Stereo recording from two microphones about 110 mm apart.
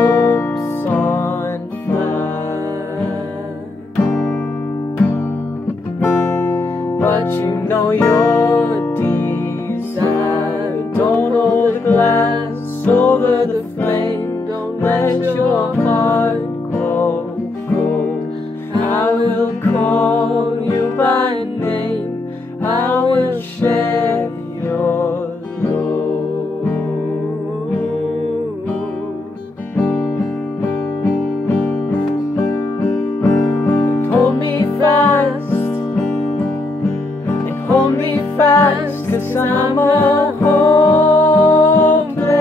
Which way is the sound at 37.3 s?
20° left (ahead or behind).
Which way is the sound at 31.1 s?
10° left (ahead or behind).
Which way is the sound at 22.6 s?
15° left (ahead or behind).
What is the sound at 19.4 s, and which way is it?
Music, 15° left (ahead or behind).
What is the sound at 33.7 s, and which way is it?
Music, 25° left (ahead or behind).